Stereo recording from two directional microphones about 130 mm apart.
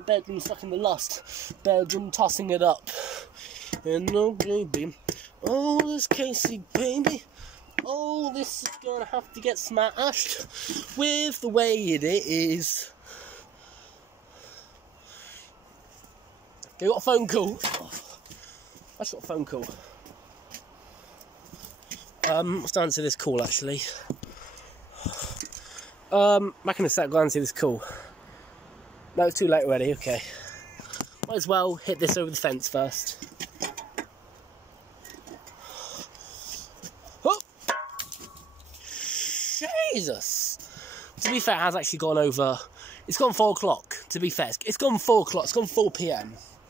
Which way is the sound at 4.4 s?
90° right.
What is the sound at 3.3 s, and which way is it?
Filing, 5° left (ahead or behind).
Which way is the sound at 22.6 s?
40° left (ahead or behind).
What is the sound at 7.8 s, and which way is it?
Speech, 50° right (ahead or behind).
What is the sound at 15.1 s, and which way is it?
Crow, 15° left (ahead or behind).